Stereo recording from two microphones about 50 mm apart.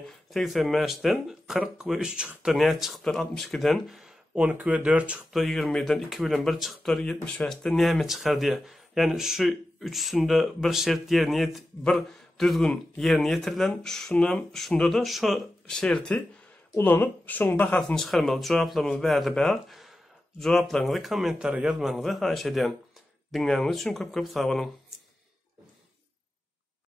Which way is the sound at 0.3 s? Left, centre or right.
Centre.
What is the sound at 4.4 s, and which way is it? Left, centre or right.
Speech, right.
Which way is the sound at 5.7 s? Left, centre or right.
Centre.